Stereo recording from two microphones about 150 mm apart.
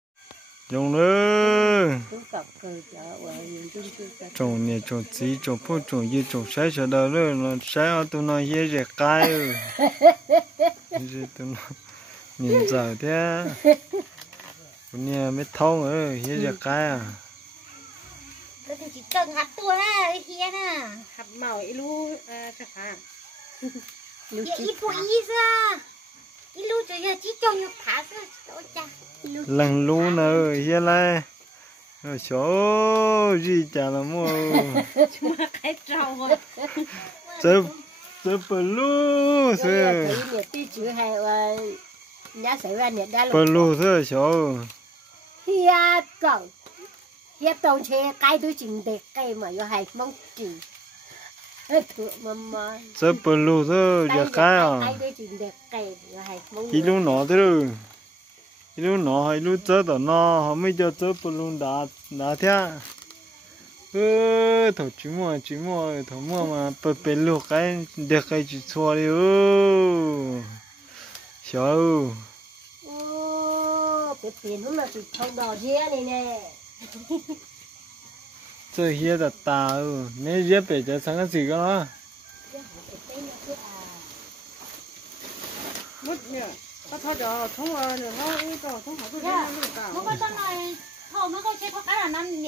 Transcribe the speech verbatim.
dùng nữa trồng nhà trồng xí trồng phô trồng dưa trồng trái sợ đâu nữa nó trái ở tụi nó dễ dễ cay rồi dễ tụi nó nhìn giờ thế tụi nhà mới thông ơi dễ dễ cay à cái thì chỉ cần hạt tua ha cái kia nè hạt màu ít lu chắc hả ít bụi ra ít lu rồi giờ chỉ trồng được thả ra ôi cha lần lu nữa vậy là rồi số gì chả là mua chúng ta cái trâu rồi chớp chớp lu thôi nhiệt tí chữ hay là nhá xảy ra nhiệt đã rồi lu thôi số hia cậu hia tàu xe cái tôi chỉnh để cây mà vô hay mong chỉ chớp lu thôi giờ cái à cái tôi chỉnh để cây vô hay mong chỉ lu nọ thế rồi lúc nó hay lúc chết ở nó họ mới cho chết luôn đã đã thế ơ thầu chú mua chú mua thầu mua mà bật bật luôn cái được cái chỉ xua đi ơ xấu ô bật bật lúc nào chỉ không đỏ dê này nè chơi dê là ta ơ nếu dê bể cho sang cái gì đó mất nhỉ có thôi rồi, không rồi, nó ít rồi, không phải tôi làm được cả. Nó có con này, thôi nó có chơi có cái là năm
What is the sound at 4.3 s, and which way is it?
Speech, centre (ahead or behind).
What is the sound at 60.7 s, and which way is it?
Speech, 30° left (ahead or behind).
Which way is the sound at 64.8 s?
20° right (ahead or behind).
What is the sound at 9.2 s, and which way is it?
Speech, 65° right (ahead or behind).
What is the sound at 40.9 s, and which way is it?
Speech, 65° right (ahead or behind).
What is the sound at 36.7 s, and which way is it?
Speech, 10° left (ahead or behind).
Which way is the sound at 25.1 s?
15° right (ahead or behind).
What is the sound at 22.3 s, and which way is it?
Cricket, 75° left (ahead or behind).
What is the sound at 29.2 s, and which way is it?
Speech, 20° left (ahead or behind).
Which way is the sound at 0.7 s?
Centre (ahead or behind).